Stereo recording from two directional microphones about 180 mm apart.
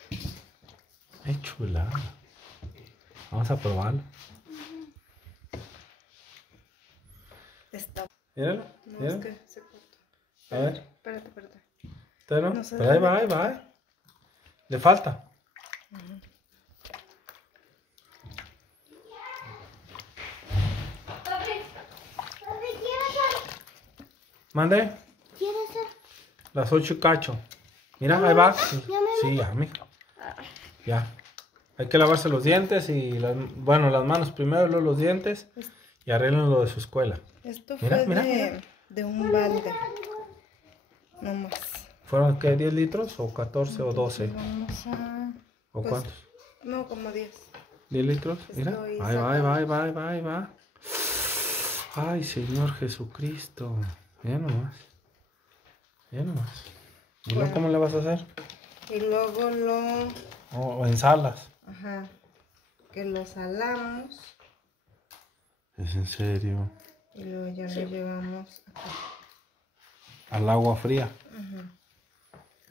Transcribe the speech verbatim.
Ay, chula. Vamos a probarlo. Está. Míralo. No, míralo. Es que se cortó. A ver. Espérate, espérate. ¿Pero no? No sé. Pero ahí va, ahí va. ¿eh? Le falta. Uh-huh. ¿Mande? ¿Quieres hacer? Las ocho cacho. Mira, ahí va. Sí, ya, mijo. Ya. Hay que lavarse los dientes y, las, bueno, las manos primero, luego los dientes y arreglen lo de su escuela. Esto mira, fue mira, de, mira. de un balde. No más. ¿Fueron qué? ¿diez litros o catorce o doce? Vamos a... ¿O pues, cuántos? No, como diez. ¿diez litros? Mira. Ahí va, ahí va, ahí va, ahí va, ahí va. Ay, Señor Jesucristo. Ya nomás. Ya nomás. ¿Y luego cómo le vas a hacer? Y luego lo... O, o en salas. Ajá. Que lo salamos. ¿Es en serio? Y luego ya sí. lo llevamos acá. Al agua fría. Ajá.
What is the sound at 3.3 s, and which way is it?
Speech, 10° right (ahead or behind).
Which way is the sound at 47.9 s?
10° right (ahead or behind).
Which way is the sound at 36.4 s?
15° right (ahead or behind).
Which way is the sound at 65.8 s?
10° right (ahead or behind).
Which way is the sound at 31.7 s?
15° right (ahead or behind).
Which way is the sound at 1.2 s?
10° right (ahead or behind).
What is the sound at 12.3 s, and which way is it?
Speech, 15° right (ahead or behind).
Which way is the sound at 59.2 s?
45° left (ahead or behind).